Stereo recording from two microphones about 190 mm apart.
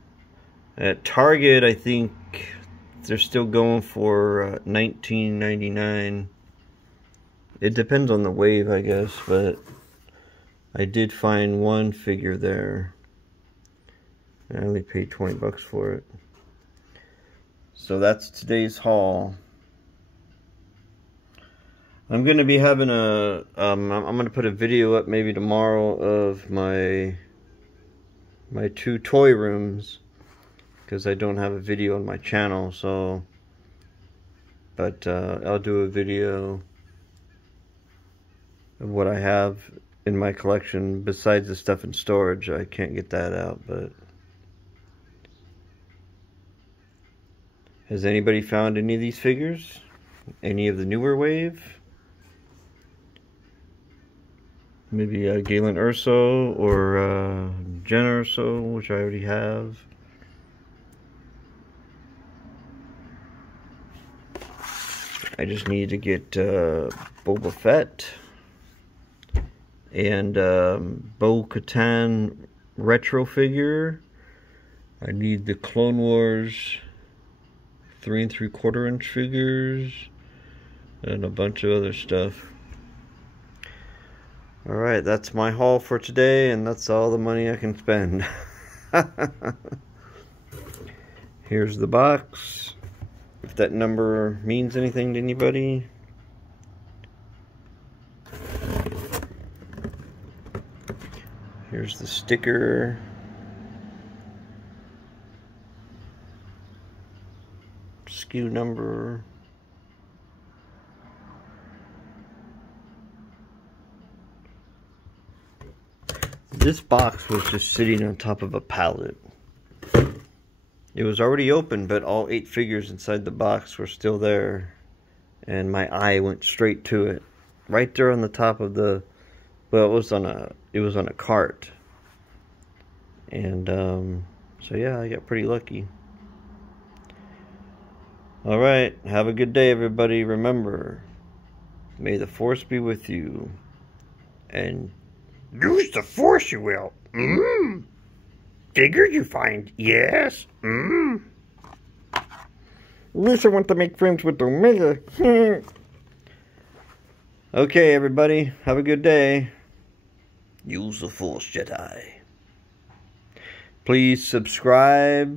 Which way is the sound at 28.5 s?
5° right (ahead or behind).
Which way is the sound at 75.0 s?
15° right (ahead or behind).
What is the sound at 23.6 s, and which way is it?
Speech, 10° right (ahead or behind).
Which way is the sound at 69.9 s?
Centre (ahead or behind).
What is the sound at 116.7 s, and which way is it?
Speech, 25° right (ahead or behind).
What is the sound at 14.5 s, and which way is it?
Speech, 15° right (ahead or behind).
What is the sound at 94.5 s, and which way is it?
Speech, 5° right (ahead or behind).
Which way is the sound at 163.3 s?
5° right (ahead or behind).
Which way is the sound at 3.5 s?
5° right (ahead or behind).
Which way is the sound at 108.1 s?
5° right (ahead or behind).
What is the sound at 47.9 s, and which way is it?
Speech, 5° right (ahead or behind).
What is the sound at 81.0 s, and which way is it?
Speech, 25° right (ahead or behind).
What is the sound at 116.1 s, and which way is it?
Typing, 10° left (ahead or behind).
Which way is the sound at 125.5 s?
10° right (ahead or behind).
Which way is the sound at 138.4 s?
Centre (ahead or behind).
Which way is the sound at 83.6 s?
5° right (ahead or behind).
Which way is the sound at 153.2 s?
10° right (ahead or behind).